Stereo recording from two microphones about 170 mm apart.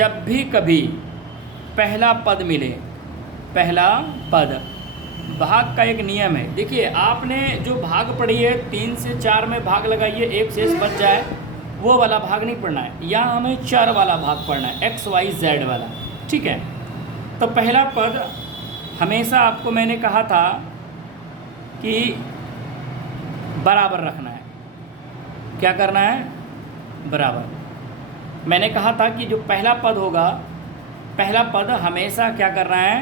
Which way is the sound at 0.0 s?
55° right (ahead or behind).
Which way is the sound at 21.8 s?
55° right (ahead or behind).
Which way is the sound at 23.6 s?
55° right (ahead or behind).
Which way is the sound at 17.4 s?
45° right (ahead or behind).